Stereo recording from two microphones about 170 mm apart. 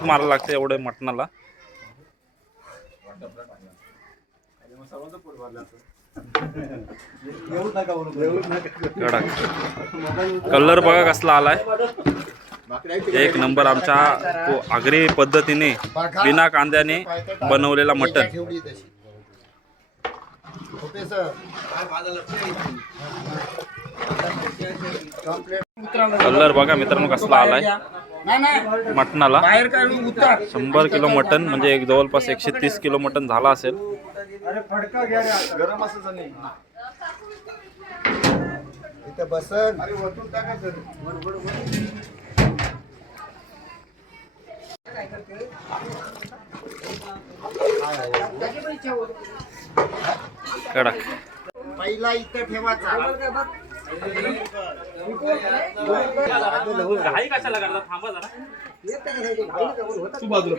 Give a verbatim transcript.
मारायला लागते एवढे मटणाला. कलर बघा कसला आलाय, एक नंबर. आमच्या आगरी पद्धतीने बिना कांद्याने बनवलेला मटण. कलर बघा मित्रांनो कसला आलाय मटणाला. शंभर किलो मटण म्हणजे एक जवळपास एकशे तीस किलो मटण झाला असेल. कडक पहिला इथं ठेवायचा. घाई कशाला करला, थांबा जरा. तू बाजूला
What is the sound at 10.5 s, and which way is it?
Speech, centre (ahead or behind).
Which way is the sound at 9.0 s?
5° right (ahead or behind).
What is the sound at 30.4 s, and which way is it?
Speech, 10° right (ahead or behind).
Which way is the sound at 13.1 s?
Centre (ahead or behind).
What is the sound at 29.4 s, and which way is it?
A man's voice, 90° left.